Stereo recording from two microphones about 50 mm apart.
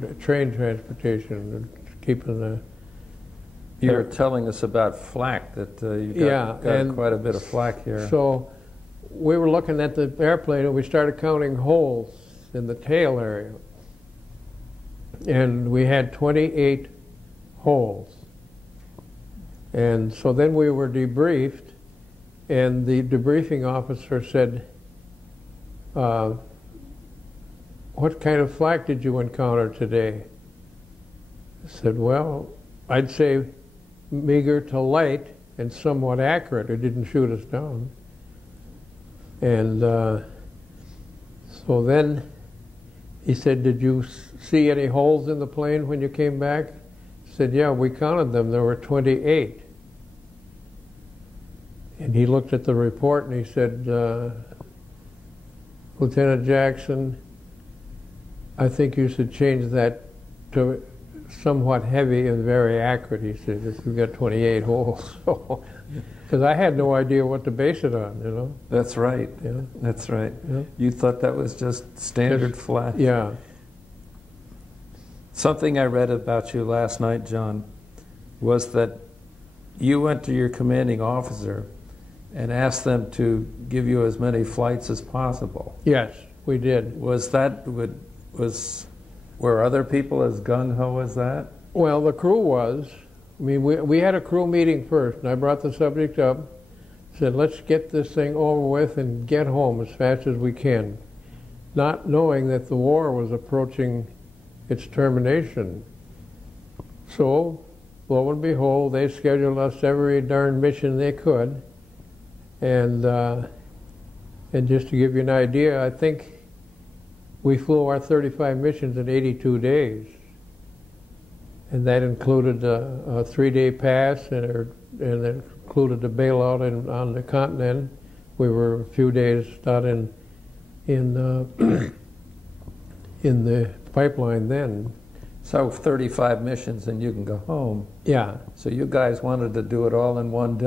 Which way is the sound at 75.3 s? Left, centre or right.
Centre.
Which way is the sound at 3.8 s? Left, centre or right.
Centre.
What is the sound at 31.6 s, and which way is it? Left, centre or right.
A man's voice, centre.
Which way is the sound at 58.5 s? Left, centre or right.
Centre.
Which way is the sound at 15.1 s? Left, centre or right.
Centre.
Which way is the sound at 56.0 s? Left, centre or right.
Centre.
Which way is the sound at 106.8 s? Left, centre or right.
Centre.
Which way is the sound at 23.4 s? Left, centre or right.
Centre.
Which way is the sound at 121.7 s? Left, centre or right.
Centre.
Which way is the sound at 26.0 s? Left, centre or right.
Centre.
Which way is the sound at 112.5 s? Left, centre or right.
Centre.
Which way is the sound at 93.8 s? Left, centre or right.
Centre.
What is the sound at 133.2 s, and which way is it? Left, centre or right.
A man's voice, centre.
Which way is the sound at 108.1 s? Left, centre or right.
Centre.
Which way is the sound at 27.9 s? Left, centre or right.
Centre.